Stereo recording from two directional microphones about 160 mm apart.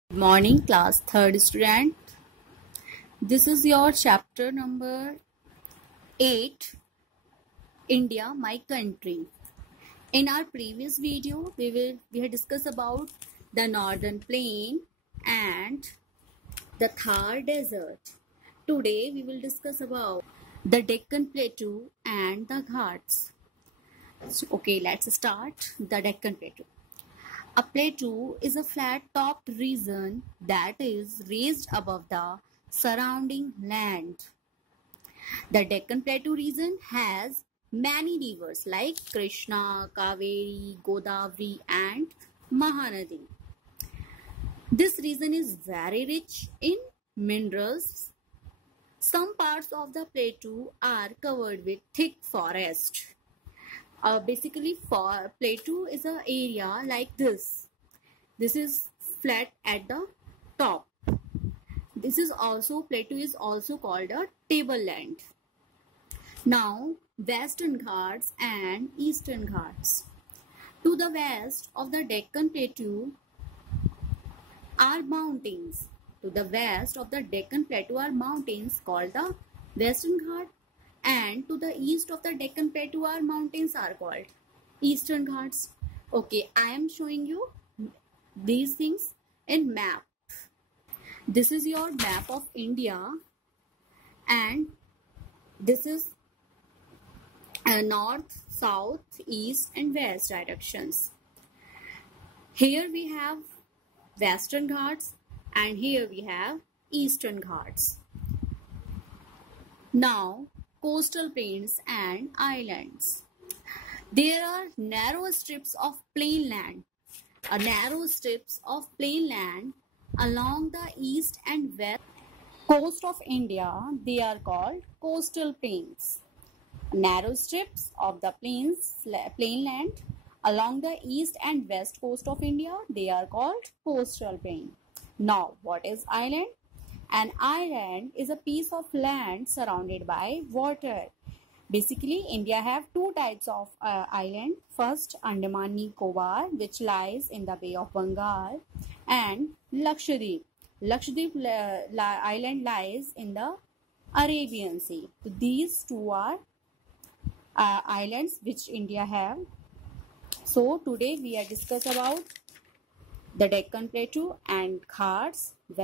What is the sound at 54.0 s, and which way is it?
Speech, 55° right (ahead or behind).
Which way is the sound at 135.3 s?
30° right (ahead or behind).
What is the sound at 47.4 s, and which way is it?
Speech, 55° right (ahead or behind).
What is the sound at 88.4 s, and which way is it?
A woman's voice, 55° right (ahead or behind).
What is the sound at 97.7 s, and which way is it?
A woman's voice, 60° right (ahead or behind).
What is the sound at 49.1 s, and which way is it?
Speech, 60° right (ahead or behind).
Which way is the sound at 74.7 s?
55° right (ahead or behind).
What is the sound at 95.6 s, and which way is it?
A woman's voice, 55° right (ahead or behind).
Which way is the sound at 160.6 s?
35° right (ahead or behind).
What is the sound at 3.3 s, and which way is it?
A woman's voice, 60° right (ahead or behind).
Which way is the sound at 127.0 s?
40° right (ahead or behind).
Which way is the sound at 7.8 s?
60° right (ahead or behind).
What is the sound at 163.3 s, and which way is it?
Speech, 45° right (ahead or behind).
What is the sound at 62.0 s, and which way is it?
A woman's voice, 55° right (ahead or behind).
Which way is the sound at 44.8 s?
60° right (ahead or behind).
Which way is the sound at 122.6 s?
35° right (ahead or behind).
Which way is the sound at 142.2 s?
40° right (ahead or behind).